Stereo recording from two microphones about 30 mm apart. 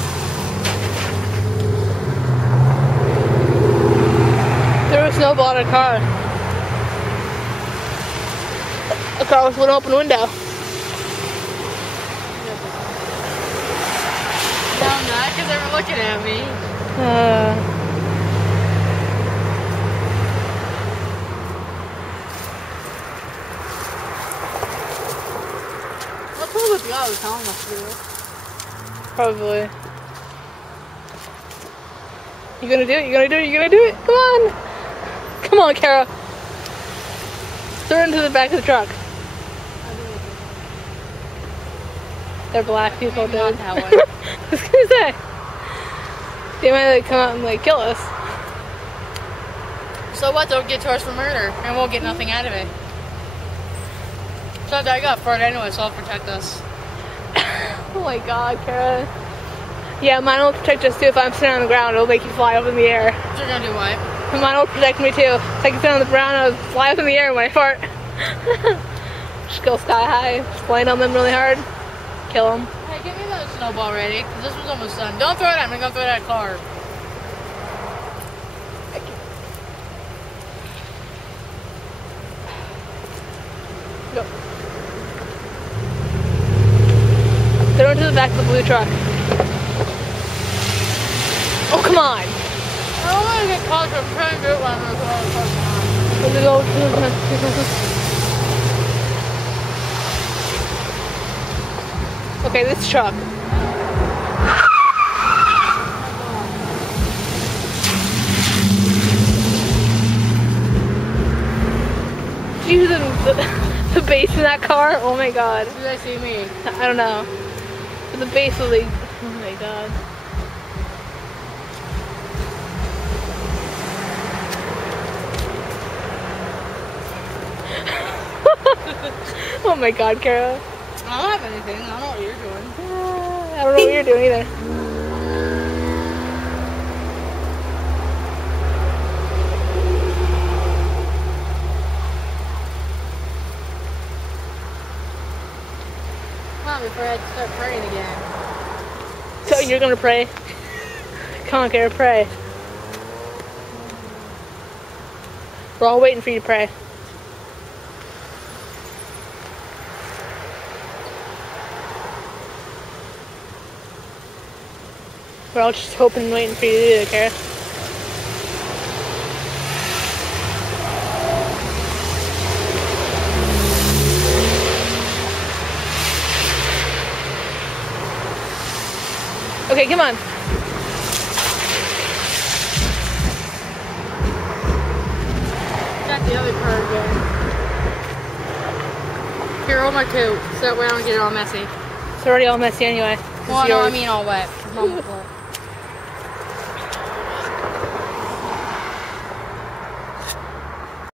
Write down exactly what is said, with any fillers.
There was no bottom car. A car with one open window. No, I'm not, because they were looking at me. Uh, What's wrong with the guy was telling us to do? Probably. You gonna do it? You gonna do it? You gonna do it? Come on! Come on, Kara. Throw it into the back of the truck. They're black people, dude. Not that way. I was gonna say. They might like come out and like kill us. So what? They'll get to us for murder, and we'll get nothing out of it. So I got for it anyway, so I'll protect us. Oh my God, Kara. Yeah, mine will protect us too. If I'm sitting on the ground, it'll make you fly up in the air. You're gonna do what? Mine will protect me too. If I can sit on the ground, I'll fly up in the air when I fart. Just go sky high, just land on them really hard, kill them. Hey, give me that snowball ready, because this one's almost done. Don't throw it at me, I'm gonna throw it at a car. Go. Throw it to the back of the blue truck. Oh, come on! I don't want to get caught, so I'm trying to do it when I'm going to go. Okay, this truck. See the, the, the bass in that car? Oh my God. Did I see me? I don't know. But the bass was like, oh my God. Oh my God, Kara. I don't have anything. I don't know what you're doing. Uh, I don't know what you're doing either. Come on, before I start praying again. So you're gonna pray? Come on, Kara, pray. We're all waiting for you to pray. We're all just hoping and waiting for you to do it, Kara. Okay, come on. Got the other car again. Here, hold my coat, so that way I don't get it all messy. It's already all messy anyway. Well, no, I mean all wet.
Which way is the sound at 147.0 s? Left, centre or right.
Centre.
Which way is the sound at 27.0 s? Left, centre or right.
Centre.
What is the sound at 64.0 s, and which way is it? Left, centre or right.
Speech, right.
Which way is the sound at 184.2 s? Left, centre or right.
Right.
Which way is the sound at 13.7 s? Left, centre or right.
Centre.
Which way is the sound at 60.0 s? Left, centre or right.
Centre.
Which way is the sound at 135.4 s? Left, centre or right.
Right.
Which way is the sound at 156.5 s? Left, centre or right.
Centre.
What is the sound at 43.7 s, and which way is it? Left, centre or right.
Vehicle, centre.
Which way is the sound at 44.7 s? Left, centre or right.
Centre.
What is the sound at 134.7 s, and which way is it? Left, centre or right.
Music, centre.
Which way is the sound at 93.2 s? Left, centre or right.
Centre.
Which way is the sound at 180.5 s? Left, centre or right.
Centre.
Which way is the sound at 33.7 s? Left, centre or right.
Centre.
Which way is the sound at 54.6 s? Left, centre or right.
Centre.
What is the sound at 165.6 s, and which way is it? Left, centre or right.
Speech, centre.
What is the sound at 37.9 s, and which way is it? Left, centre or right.
Speech, right.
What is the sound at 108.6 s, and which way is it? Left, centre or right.
Vehicle, centre.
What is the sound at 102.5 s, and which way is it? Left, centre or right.
Speech, centre.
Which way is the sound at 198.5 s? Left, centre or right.
Centre.